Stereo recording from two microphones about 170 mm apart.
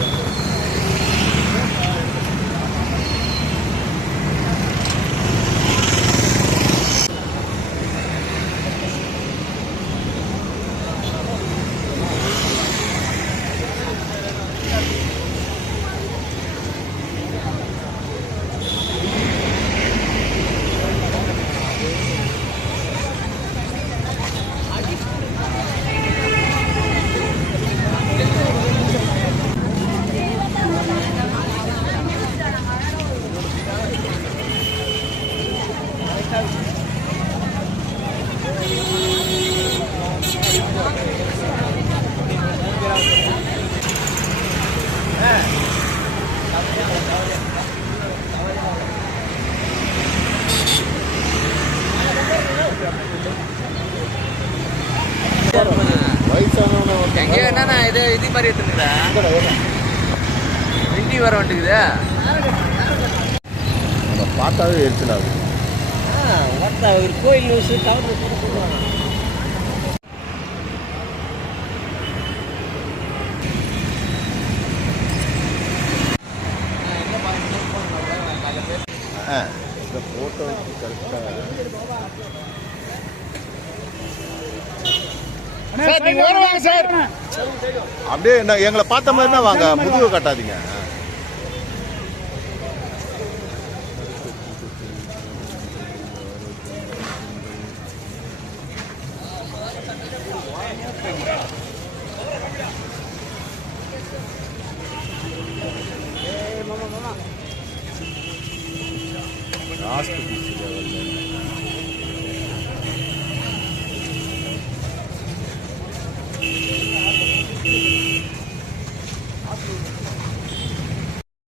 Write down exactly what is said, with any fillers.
என்னன்னா இது இது மாதிரி எடுத்துருக்குதா வண்டி வர வந்துக்குதா பார்த்தாவே எரிச்சலாது ஒரு கோயில் நியூஸ் டவுன் போடுவாங்க. இந்த ஃபோட்டோ கரெக்டாக சார் நீங்க வருவாங்க சார் அப்படியே எங்களை பார்த்த மாதிரி தான் வாங்க, முதுகு கட்டாதீங்க.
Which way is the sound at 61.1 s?
5° left (ahead or behind).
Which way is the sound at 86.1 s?
55° left (ahead or behind).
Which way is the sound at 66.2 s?
60° right (ahead or behind).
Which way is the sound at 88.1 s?
Centre (ahead or behind).